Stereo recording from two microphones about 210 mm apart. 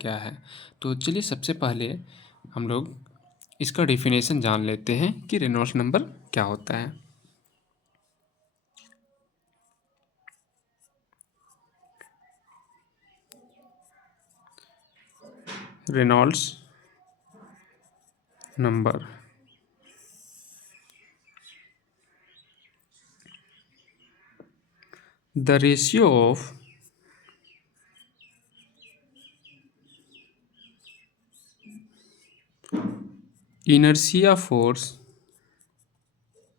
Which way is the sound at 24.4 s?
50° left (ahead or behind).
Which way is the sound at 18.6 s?
50° left (ahead or behind).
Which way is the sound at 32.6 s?
50° left (ahead or behind).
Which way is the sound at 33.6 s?
50° left (ahead or behind).